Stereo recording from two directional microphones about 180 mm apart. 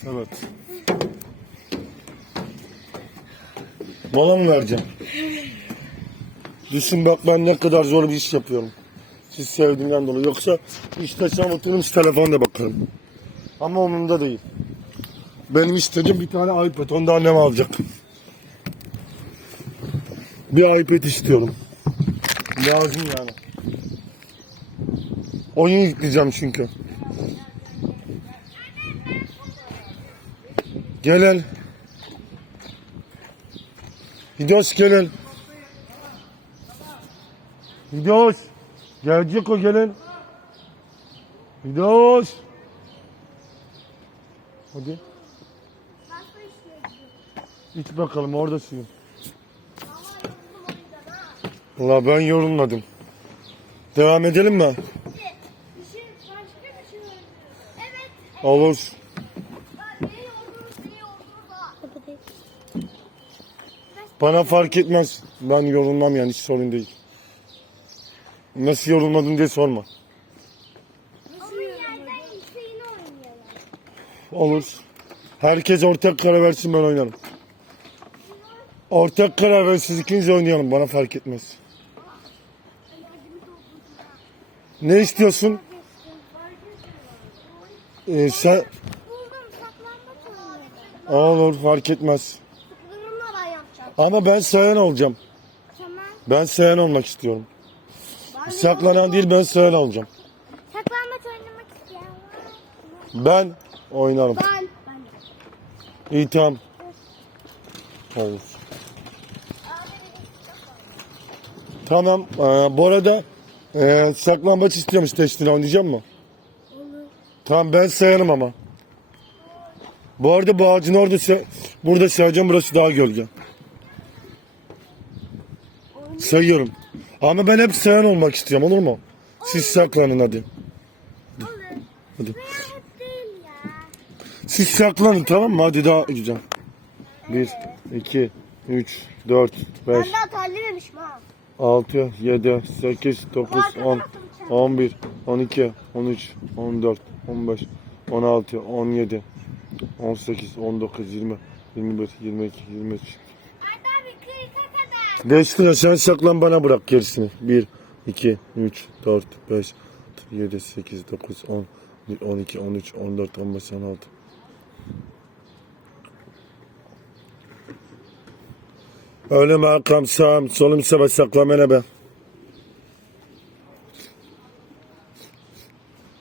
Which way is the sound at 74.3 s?
45° right (ahead or behind).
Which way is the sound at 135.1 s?
50° right (ahead or behind).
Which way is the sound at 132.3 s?
Centre (ahead or behind).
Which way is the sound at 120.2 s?
50° right (ahead or behind).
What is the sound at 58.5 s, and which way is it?
Speech, 60° right (ahead or behind).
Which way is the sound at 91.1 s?
50° right (ahead or behind).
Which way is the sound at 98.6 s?
50° right (ahead or behind).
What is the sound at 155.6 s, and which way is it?
A man's voice, 85° right.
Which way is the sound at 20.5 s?
45° right (ahead or behind).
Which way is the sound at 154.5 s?
40° right (ahead or behind).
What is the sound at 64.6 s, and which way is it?
Speech, 70° right (ahead or behind).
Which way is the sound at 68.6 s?
50° right (ahead or behind).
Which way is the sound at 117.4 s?
45° right (ahead or behind).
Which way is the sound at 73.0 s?
50° left (ahead or behind).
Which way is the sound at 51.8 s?
55° right (ahead or behind).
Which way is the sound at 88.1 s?
45° right (ahead or behind).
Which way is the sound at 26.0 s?
75° right (ahead or behind).